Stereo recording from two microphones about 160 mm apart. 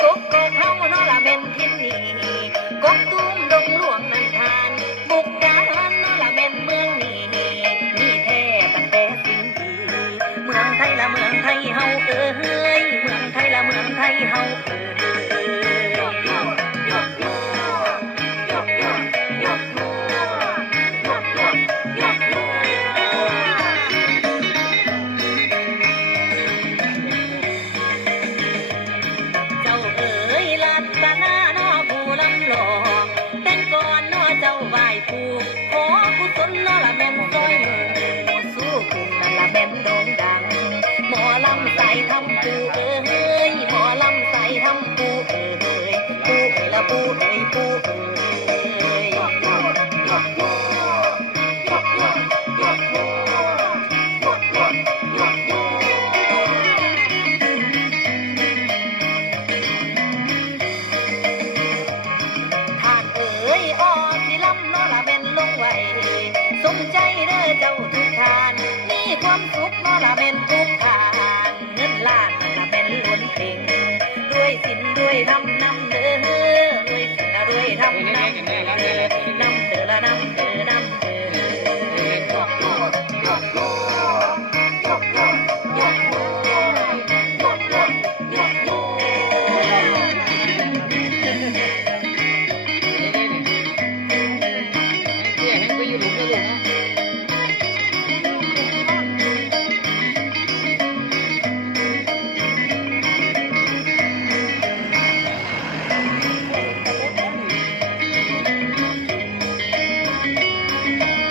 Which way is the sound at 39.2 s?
30° right (ahead or behind).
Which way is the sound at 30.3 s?
35° right (ahead or behind).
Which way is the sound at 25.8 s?
20° right (ahead or behind).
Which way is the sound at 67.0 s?
25° right (ahead or behind).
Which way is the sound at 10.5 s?
10° right (ahead or behind).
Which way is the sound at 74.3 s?
35° right (ahead or behind).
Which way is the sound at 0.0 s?
35° right (ahead or behind).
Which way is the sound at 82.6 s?
25° right (ahead or behind).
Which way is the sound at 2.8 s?
25° right (ahead or behind).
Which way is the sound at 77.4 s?
35° right (ahead or behind).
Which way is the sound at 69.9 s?
30° right (ahead or behind).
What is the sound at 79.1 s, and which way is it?
Jingle bell, 35° right (ahead or behind).